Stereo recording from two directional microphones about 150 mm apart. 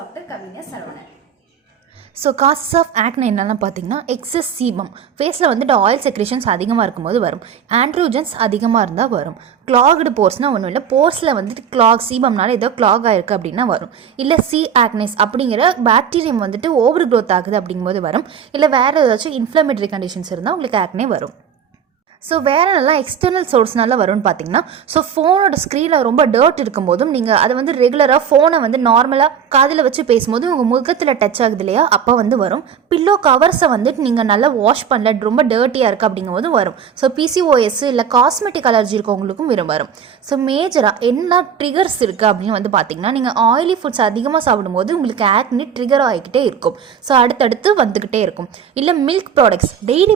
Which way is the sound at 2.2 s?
40° right (ahead or behind).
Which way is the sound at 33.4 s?
35° right (ahead or behind).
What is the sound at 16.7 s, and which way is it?
Speech, 35° right (ahead or behind).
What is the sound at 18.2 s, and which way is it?
Speech, 30° right (ahead or behind).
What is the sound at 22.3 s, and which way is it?
Speech, 35° right (ahead or behind).